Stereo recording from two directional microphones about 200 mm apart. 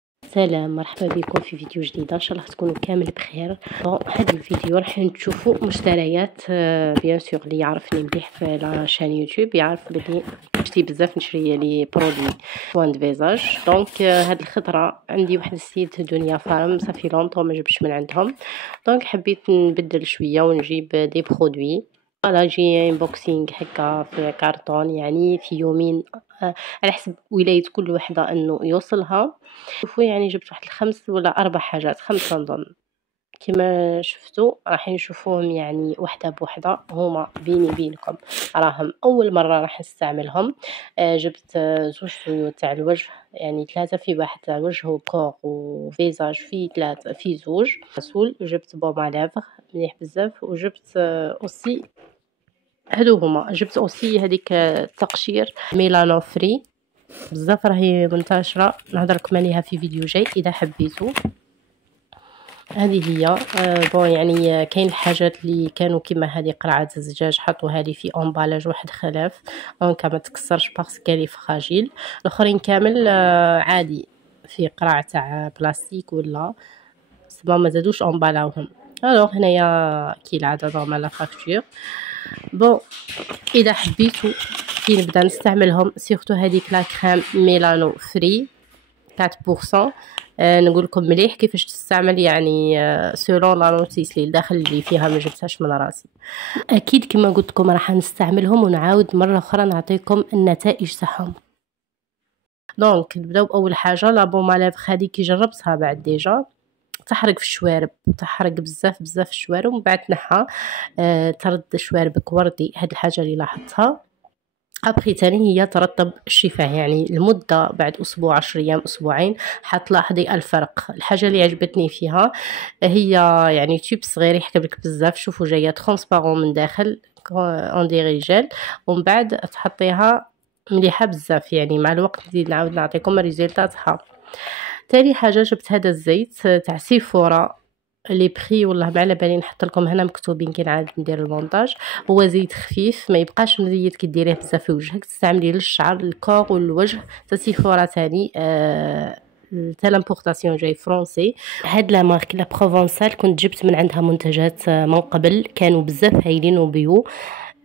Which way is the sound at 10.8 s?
50° right (ahead or behind).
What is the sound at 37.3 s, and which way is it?
Speech, centre (ahead or behind).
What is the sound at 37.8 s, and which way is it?
A woman's voice, 25° right (ahead or behind).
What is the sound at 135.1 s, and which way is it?
Speech, 35° right (ahead or behind).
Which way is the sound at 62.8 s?
30° right (ahead or behind).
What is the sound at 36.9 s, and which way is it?
A woman's voice, 20° right (ahead or behind).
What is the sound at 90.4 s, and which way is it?
Speech, 40° right (ahead or behind).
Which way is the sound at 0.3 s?
25° right (ahead or behind).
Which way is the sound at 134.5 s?
40° right (ahead or behind).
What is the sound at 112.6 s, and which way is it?
Speech, 40° right (ahead or behind).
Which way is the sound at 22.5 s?
40° right (ahead or behind).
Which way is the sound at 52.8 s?
40° right (ahead or behind).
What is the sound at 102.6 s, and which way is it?
Speech, 40° right (ahead or behind).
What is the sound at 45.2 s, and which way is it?
Speech, 25° right (ahead or behind).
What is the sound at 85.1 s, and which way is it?
Speech, 45° right (ahead or behind).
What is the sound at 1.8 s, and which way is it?
Speech, 30° right (ahead or behind).